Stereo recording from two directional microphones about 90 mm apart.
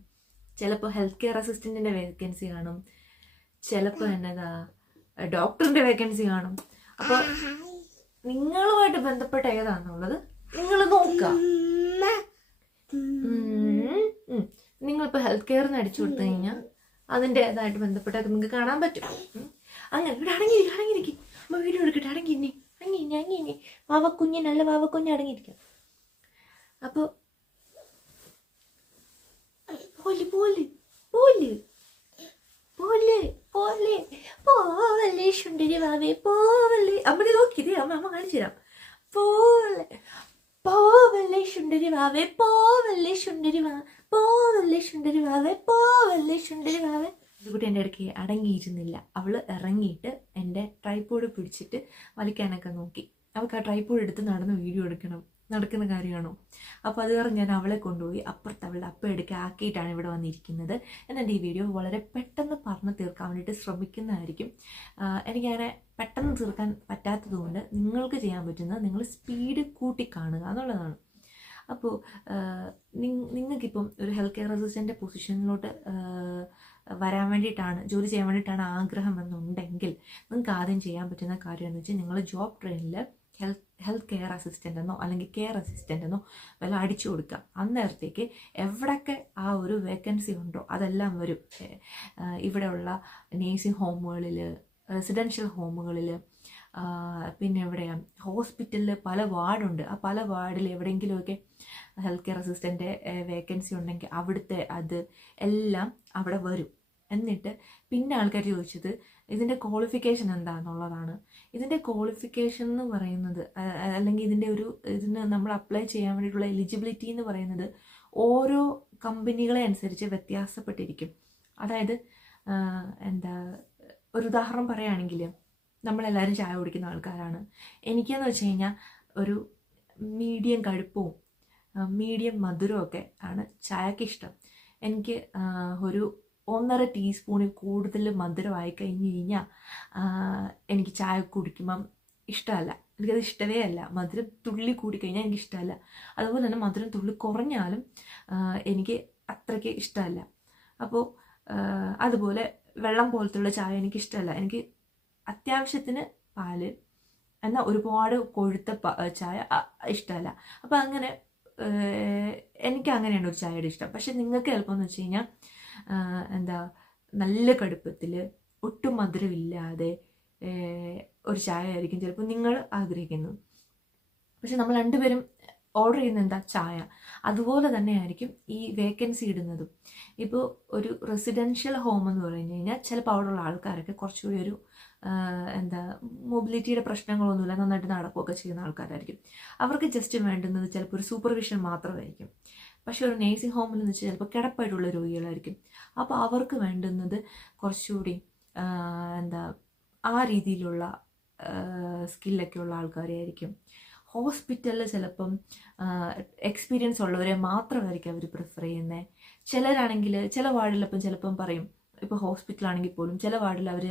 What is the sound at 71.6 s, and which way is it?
Speech, 20° left (ahead or behind).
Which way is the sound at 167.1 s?
20° left (ahead or behind).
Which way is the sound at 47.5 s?
20° left (ahead or behind).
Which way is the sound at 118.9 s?
20° left (ahead or behind).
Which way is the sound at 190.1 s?
15° left (ahead or behind).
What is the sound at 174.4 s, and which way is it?
Speech, 20° left (ahead or behind).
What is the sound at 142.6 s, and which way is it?
Speech, 20° left (ahead or behind).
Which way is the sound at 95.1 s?
20° left (ahead or behind).